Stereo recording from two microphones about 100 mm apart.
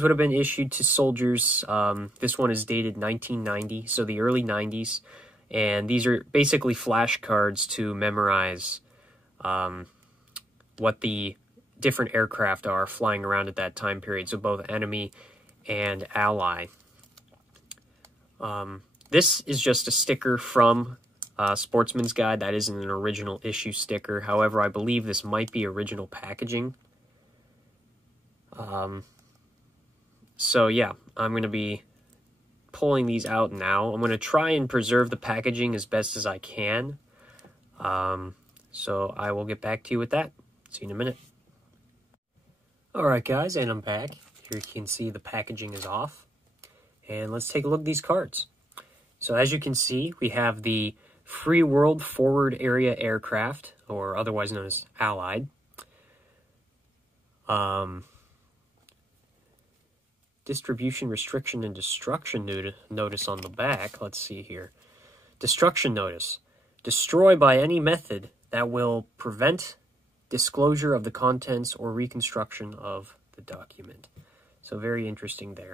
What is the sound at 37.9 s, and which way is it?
Speech, 10° right (ahead or behind).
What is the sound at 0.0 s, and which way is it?
Speech, 15° right (ahead or behind).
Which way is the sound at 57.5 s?
20° right (ahead or behind).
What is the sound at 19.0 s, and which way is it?
Speech, 5° right (ahead or behind).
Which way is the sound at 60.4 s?
30° right (ahead or behind).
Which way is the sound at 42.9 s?
20° right (ahead or behind).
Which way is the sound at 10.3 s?
10° right (ahead or behind).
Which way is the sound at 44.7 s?
25° right (ahead or behind).